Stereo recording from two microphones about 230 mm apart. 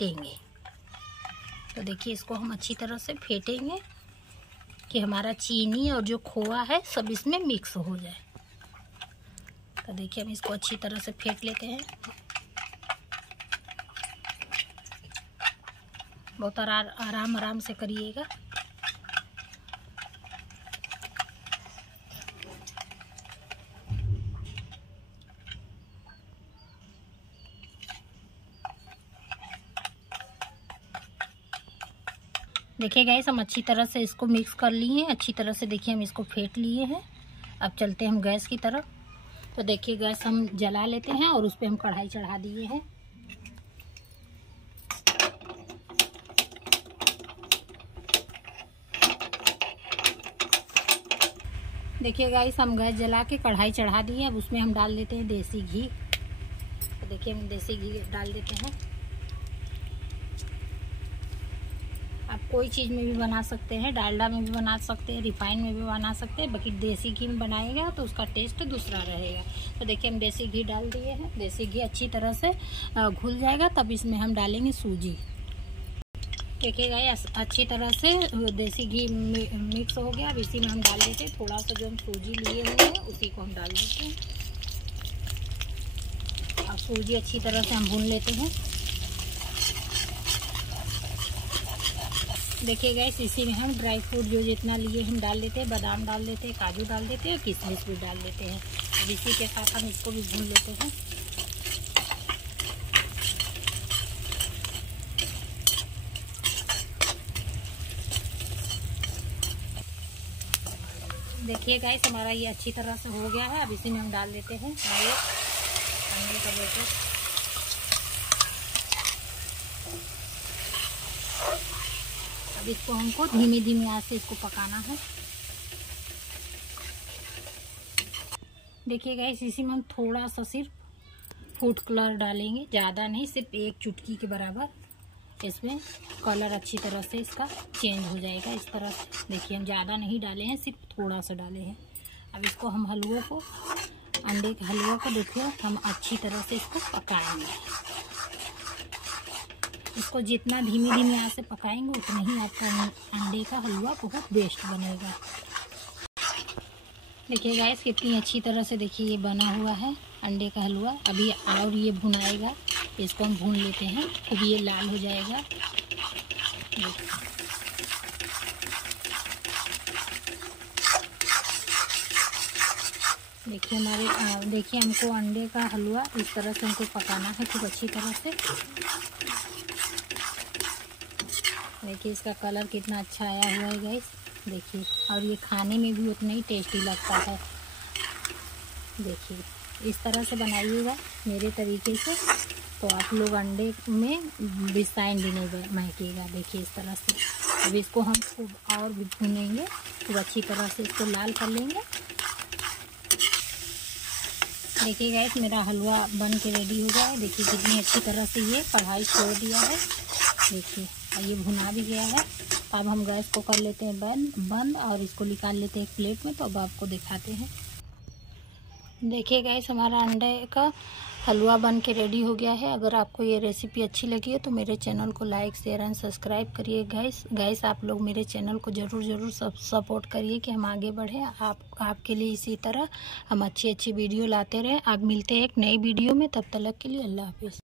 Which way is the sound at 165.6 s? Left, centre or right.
Centre.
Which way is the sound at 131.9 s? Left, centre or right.
Right.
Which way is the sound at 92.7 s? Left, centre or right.
Right.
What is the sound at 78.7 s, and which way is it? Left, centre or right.
Speech, centre.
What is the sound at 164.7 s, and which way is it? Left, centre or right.
Speech, right.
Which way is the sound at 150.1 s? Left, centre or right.
Right.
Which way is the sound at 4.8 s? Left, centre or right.
Centre.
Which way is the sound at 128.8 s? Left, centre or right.
Right.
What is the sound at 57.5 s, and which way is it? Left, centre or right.
A woman's voice, centre.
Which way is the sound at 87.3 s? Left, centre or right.
Centre.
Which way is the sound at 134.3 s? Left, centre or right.
Right.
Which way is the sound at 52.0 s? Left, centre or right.
Right.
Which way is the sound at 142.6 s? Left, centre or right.
Right.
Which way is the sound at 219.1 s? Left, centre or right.
Right.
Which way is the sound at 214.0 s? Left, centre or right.
Right.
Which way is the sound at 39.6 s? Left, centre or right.
Right.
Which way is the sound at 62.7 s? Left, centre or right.
Centre.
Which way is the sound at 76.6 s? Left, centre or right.
Centre.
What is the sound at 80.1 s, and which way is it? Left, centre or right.
Speech, centre.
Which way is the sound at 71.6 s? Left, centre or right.
Centre.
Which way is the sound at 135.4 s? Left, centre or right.
Right.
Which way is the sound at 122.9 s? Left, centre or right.
Right.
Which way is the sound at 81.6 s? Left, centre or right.
Centre.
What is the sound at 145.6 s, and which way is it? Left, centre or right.
Speech, right.